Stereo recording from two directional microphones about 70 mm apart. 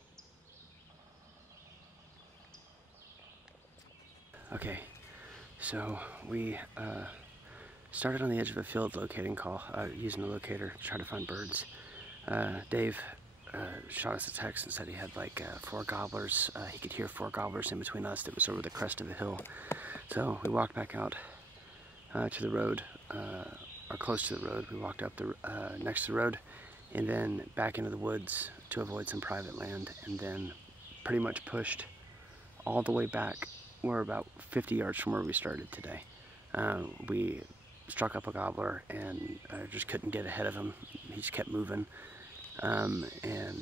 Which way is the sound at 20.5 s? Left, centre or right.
Right.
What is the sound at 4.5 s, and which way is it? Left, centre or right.
Speech, right.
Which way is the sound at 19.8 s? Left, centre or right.
Right.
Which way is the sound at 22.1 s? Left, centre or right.
Right.